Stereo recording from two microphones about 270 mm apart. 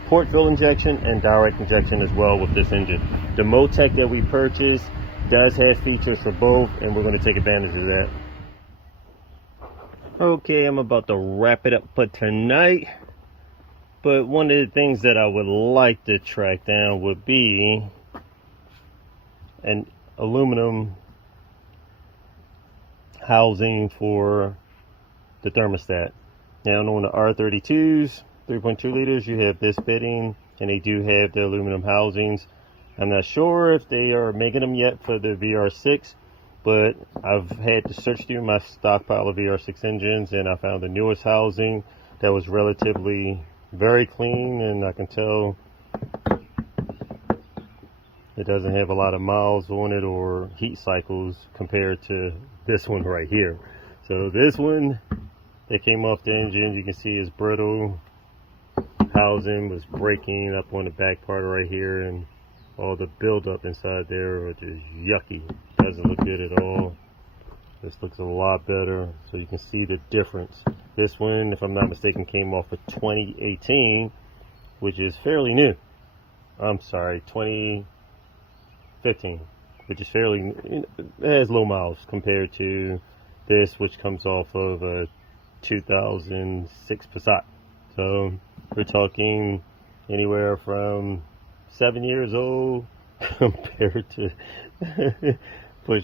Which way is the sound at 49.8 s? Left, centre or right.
Centre.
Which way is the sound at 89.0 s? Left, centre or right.
Centre.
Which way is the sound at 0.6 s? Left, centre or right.
Centre.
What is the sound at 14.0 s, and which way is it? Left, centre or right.
Speech, right.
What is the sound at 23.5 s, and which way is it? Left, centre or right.
Speech, centre.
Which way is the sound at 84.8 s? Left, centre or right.
Centre.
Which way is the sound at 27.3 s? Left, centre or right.
Centre.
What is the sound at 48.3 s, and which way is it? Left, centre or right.
Speech, centre.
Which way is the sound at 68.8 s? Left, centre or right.
Centre.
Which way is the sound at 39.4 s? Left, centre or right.
Centre.